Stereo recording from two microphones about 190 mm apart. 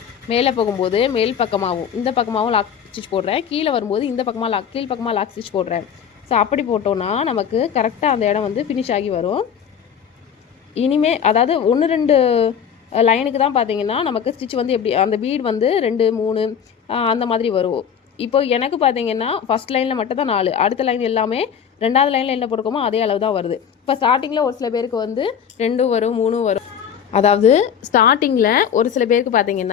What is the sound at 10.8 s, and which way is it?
A woman's voice, 35° left (ahead or behind).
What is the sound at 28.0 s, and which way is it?
A woman's voice, 50° left (ahead or behind).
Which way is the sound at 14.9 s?
30° left (ahead or behind).